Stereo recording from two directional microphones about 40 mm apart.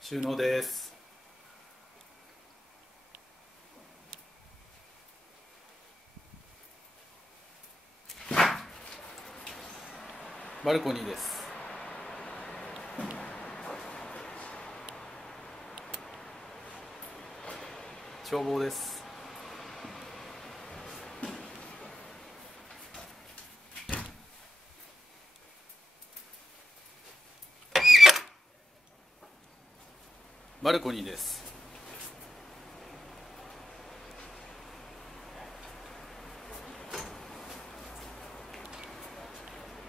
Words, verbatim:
収納です。バルコニーです。眺望です。バルコニーです。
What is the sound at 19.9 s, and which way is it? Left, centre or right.
Vehicle, centre.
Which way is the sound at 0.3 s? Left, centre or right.
Centre.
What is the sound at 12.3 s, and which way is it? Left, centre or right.
Vehicle, left.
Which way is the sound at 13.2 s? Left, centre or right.
Left.